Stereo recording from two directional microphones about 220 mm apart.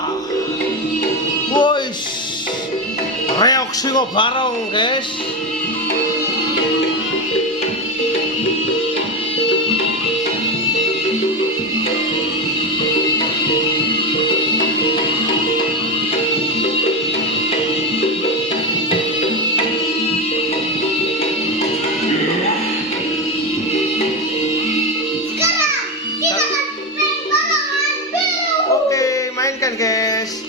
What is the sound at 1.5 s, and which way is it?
Music, 20° left (ahead or behind).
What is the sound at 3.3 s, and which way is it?
Speech, 15° left (ahead or behind).